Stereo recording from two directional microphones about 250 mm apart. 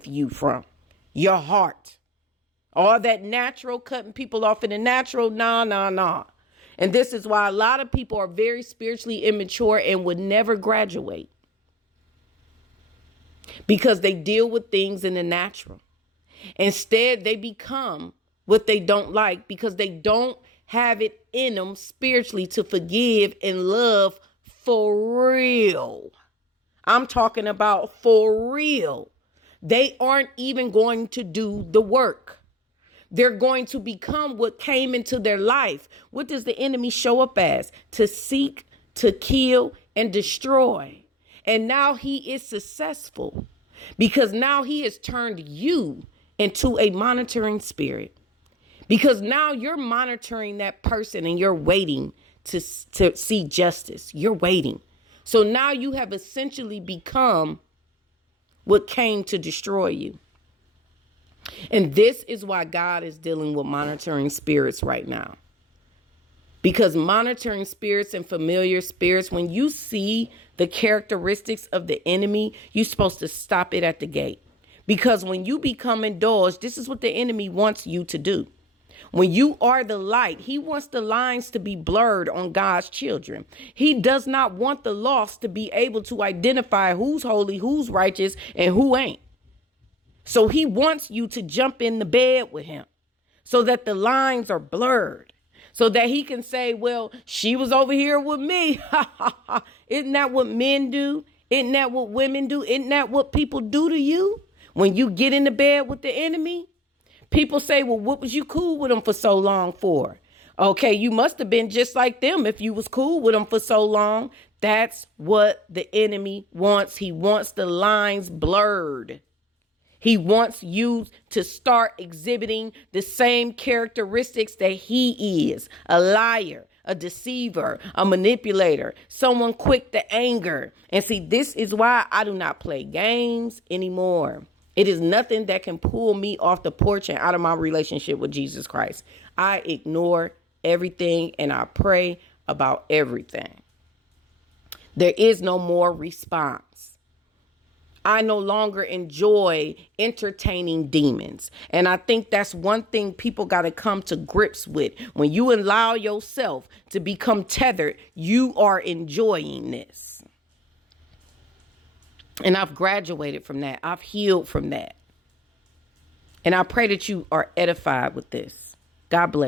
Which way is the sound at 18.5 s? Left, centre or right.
Centre.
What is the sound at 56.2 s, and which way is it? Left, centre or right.
Speech, right.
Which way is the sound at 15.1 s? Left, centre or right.
Right.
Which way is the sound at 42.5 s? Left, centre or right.
Right.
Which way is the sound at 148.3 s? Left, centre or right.
Right.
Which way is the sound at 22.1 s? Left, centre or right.
Right.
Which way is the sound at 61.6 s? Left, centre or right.
Right.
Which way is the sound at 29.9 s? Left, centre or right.
Centre.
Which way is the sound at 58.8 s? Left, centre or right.
Right.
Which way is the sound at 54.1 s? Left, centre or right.
Centre.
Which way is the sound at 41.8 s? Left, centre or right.
Centre.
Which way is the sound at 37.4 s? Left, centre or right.
Right.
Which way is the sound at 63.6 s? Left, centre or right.
Right.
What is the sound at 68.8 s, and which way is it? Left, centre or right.
Speech, right.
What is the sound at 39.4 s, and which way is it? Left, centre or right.
A woman's voice, right.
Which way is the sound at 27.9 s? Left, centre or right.
Centre.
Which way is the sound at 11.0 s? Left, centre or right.
Centre.